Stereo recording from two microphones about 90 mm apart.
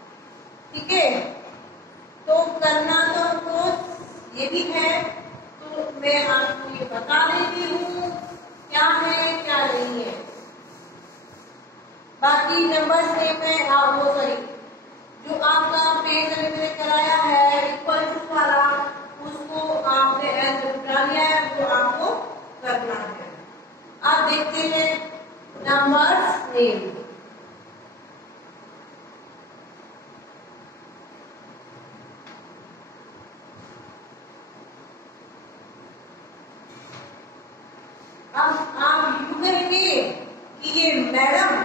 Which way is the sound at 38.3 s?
30° left (ahead or behind).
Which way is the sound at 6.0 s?
30° left (ahead or behind).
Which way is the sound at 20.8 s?
30° left (ahead or behind).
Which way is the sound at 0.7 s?
30° left (ahead or behind).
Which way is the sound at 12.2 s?
35° left (ahead or behind).